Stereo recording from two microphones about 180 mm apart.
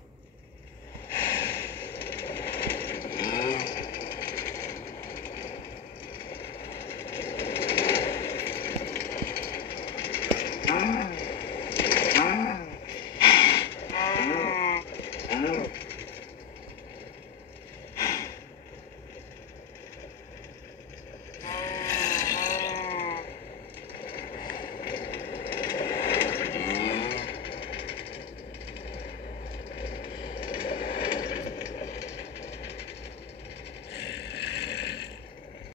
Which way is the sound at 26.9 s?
30° left (ahead or behind).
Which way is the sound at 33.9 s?
70° left (ahead or behind).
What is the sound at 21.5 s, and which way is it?
Sheep, 20° left (ahead or behind).